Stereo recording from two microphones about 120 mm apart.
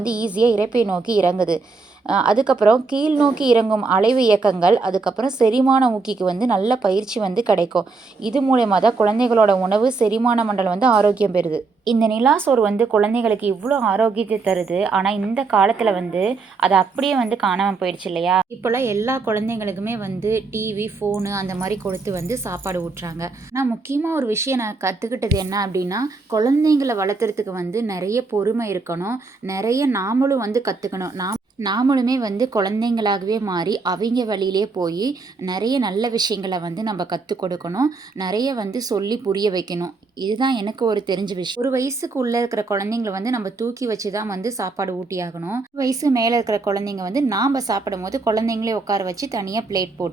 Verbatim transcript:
வந்து ஈஸியாக இரைப்பை நோக்கி இறங்குது. அதுக்கப்புறம் கீழ் நோக்கி இறங்கும் அலைவு இயக்கங்கள், அதுக்கப்புறம் செரிமான ஊக்கிக்கு வந்து நல்ல பயிற்சி வந்து கிடைக்கும். இது மூலயமா தான் குழந்தைகளோட உணவு செரிமான மண்டலம் வந்து ஆரோக்கியம் பெறுது. இந்த நிலாசோறு வந்து குழந்தைகளுக்கு இவ்வளோ ஆரோக்கியத்தை தருது. ஆனால் இந்த காலத்தில் வந்து அதை அப்படியே வந்து காணாமல் போயிடுச்சு இல்லையா? இப்போல்லாம் எல்லா குழந்தைங்களுக்குமே வந்து டிவி, ஃபோனு அந்த மாதிரி கொடுத்து வந்து சாப்பாடு ஊட்டுறாங்க. ஆனால் முக்கியமாக ஒரு விஷயம் நான் கற்றுக்கிட்டது என்ன அப்படின்னா, குழந்தைங்களை வளர்த்துறதுக்கு வந்து நிறைய பொறுமை இருக்கணும், நிறைய நாமளும் வந்து கற்றுக்கணும். நாம் நாமளுமே வந்து குழந்தைங்களாகவே மாறி அவங்க வழியிலே போய் நிறைய நல்ல விஷயங்களை வந்து நம்ம கற்றுக் கொடுக்கணும், நிறைய வந்து சொல்லி புரிய வைக்கணும். இதுதான் எனக்கு ஒரு தெரிஞ்ச விஷயம். ஒரு வயசுக்கு உள்ளே இருக்கிற குழந்தைங்களை வந்து நம்ம தூக்கி வச்சு தான் வந்து சாப்பாடு ஊட்டி ஆகணும். வயசு மேலே இருக்கிற குழந்தைங்க வந்து நாம் சாப்பிடும் போது குழந்தைங்களே உட்கார வச்சு தனியாக பிளேட் போட்டு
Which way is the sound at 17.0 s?
Centre (ahead or behind).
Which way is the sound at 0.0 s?
10° right (ahead or behind).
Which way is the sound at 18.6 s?
20° right (ahead or behind).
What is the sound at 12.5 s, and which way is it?
A woman's voice, 15° right (ahead or behind).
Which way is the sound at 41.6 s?
25° right (ahead or behind).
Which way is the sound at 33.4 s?
35° right (ahead or behind).